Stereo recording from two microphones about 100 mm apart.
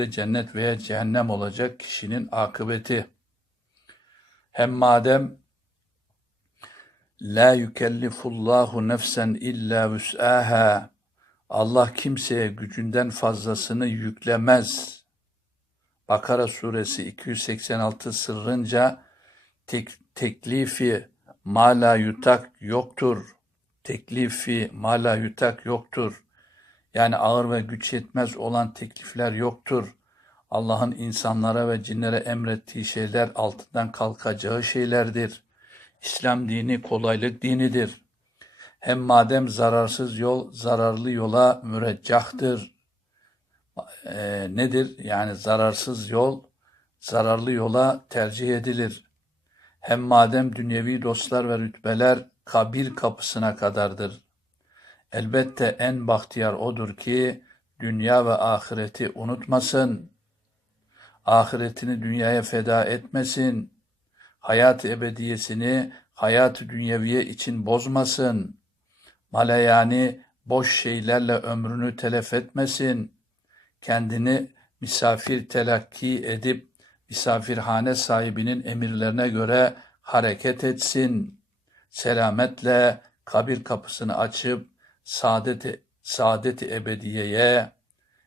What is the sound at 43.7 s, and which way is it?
Whispering, 40° left (ahead or behind).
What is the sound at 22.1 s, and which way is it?
Speech, 25° left (ahead or behind).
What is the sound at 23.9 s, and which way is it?
Speech, 20° left (ahead or behind).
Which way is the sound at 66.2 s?
40° left (ahead or behind).